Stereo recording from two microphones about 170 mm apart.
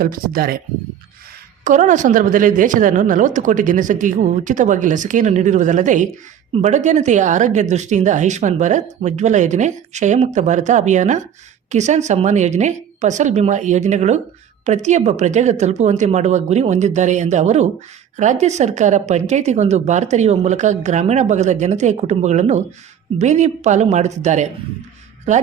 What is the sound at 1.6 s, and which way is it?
Speech, 45° right (ahead or behind).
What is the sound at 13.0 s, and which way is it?
Speech, 45° right (ahead or behind).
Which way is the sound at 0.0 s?
55° right (ahead or behind).